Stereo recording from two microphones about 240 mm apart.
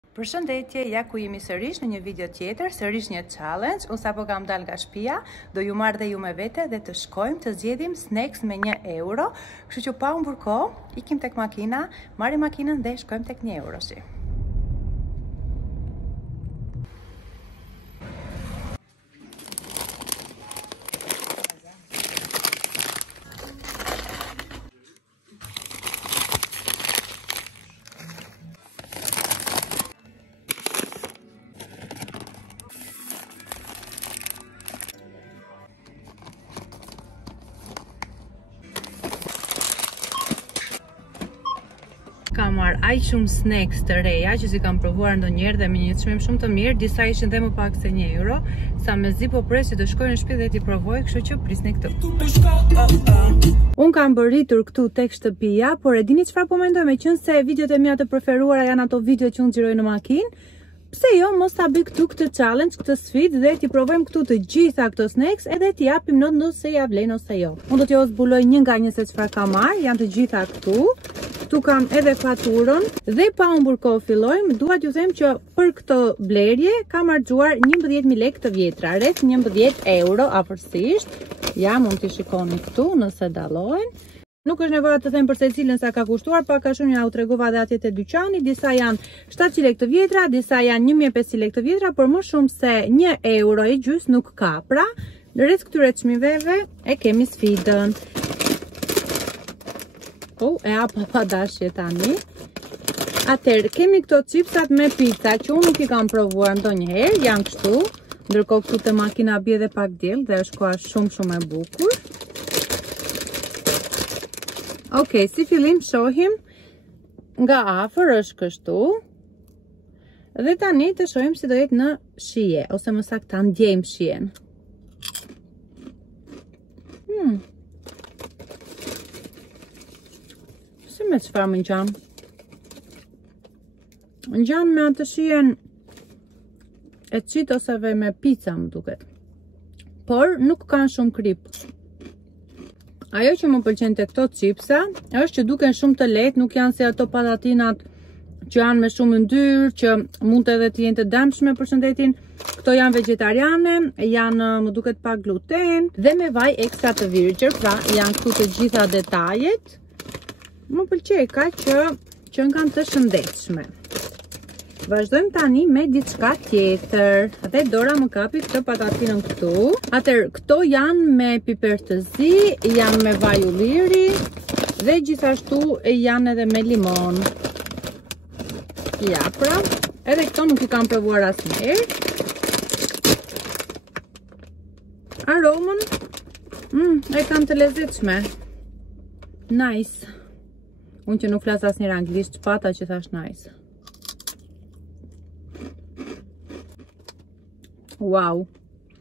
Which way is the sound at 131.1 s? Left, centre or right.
Centre.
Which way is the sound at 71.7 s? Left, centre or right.
Centre.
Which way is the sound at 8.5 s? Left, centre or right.
Centre.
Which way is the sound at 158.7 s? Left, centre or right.
Centre.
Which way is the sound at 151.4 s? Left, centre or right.
Centre.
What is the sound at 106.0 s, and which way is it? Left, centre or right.
Speech, centre.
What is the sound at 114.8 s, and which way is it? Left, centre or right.
Speech, centre.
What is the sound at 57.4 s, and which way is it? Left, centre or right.
Speech, centre.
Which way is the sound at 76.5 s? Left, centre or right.
Centre.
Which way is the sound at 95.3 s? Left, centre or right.
Centre.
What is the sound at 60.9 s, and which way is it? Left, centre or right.
Speech, centre.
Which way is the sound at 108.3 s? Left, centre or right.
Centre.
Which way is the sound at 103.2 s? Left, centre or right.
Centre.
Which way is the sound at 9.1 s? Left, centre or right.
Centre.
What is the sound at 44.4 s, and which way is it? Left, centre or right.
Speech, left.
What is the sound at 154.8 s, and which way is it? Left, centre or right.
Speech, centre.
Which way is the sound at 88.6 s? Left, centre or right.
Centre.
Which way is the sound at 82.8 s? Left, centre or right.
Centre.